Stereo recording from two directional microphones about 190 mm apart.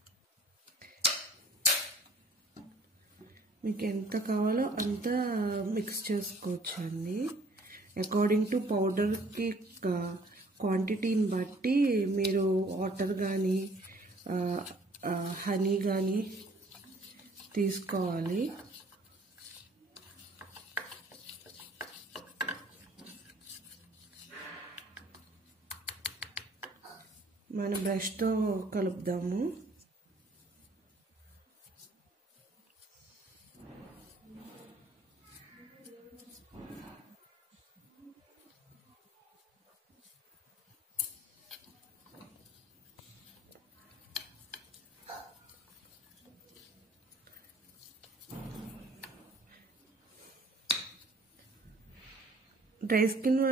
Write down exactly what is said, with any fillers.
మీకు ఎంత కావాలో అంత మిక్స్ చేసుకోవచ్చండి. అకార్డింగ్ టు పౌడర్కి క్వాంటిటీని బట్టి మీరు వాటర్ కానీ హనీ కానీ తీసుకోవాలి. మన బ్రష్తో కలుపుదాము. Dry skin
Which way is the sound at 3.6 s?
50° right (ahead or behind).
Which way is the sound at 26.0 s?
5° right (ahead or behind).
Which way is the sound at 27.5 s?
50° right (ahead or behind).